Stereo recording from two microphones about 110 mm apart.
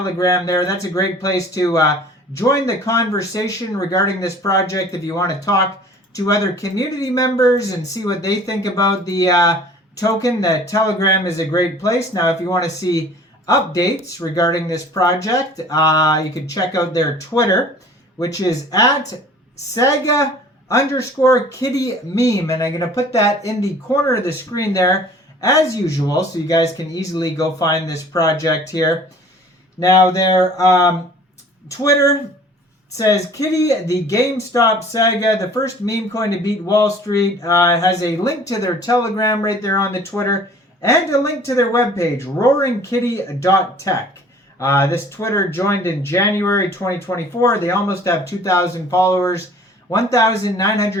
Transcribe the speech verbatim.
Telegram there. That's a great place to uh, join the conversation regarding this project if you want to talk to other community members and see what they think about the uh, token. The Telegram is a great place. Now, if you want to see updates regarding this project, uh, you can check out their Twitter, which is at Sega underscore kitty meme. And I'm going to put that in the corner of the screen there as usual, so you guys can easily go find this project here. Now, their um, Twitter says, Kitty, the GameStop saga, the first meme coin to beat Wall Street, uh, has a link to their Telegram right there on the Twitter, and a link to their webpage, roaring kitty dot tech. Uh, this Twitter joined in January twenty twenty-four. They almost have two thousand followers, one thousand nine hundred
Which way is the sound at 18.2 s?
35° left (ahead or behind).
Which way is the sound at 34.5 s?
30° left (ahead or behind).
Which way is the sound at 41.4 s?
30° left (ahead or behind).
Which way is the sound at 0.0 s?
30° left (ahead or behind).